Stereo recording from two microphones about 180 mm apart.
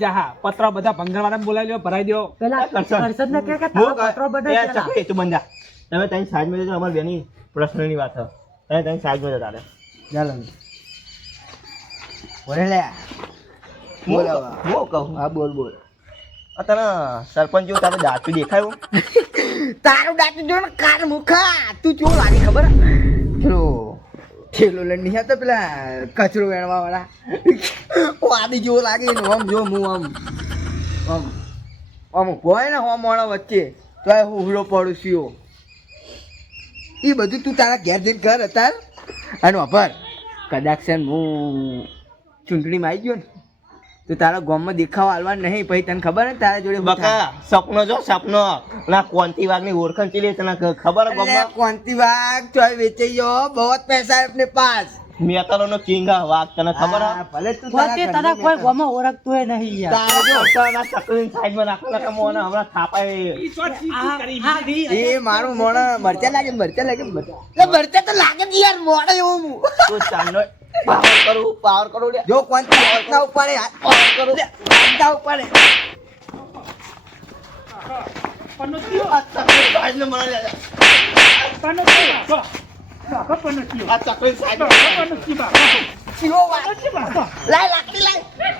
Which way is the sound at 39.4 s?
15° left (ahead or behind).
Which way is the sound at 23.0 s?
15° left (ahead or behind).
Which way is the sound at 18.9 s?
25° left (ahead or behind).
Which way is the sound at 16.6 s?
Centre (ahead or behind).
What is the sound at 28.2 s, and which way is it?
Speech, 30° left (ahead or behind).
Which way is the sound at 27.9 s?
15° left (ahead or behind).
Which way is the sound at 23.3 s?
20° left (ahead or behind).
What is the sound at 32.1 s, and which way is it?
A man's voice, 15° left (ahead or behind).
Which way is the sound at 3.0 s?
5° left (ahead or behind).